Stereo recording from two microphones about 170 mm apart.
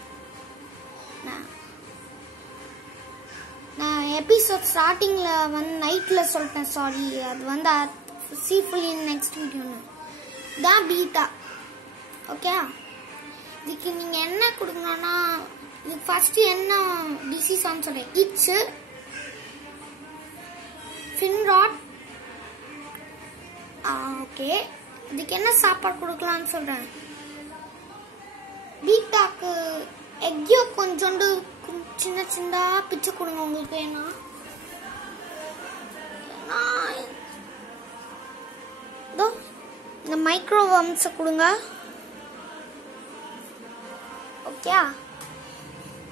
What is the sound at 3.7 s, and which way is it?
A child's voice, 20° right (ahead or behind).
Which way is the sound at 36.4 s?
5° left (ahead or behind).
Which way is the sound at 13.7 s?
20° right (ahead or behind).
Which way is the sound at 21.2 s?
20° right (ahead or behind).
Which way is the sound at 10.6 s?
20° right (ahead or behind).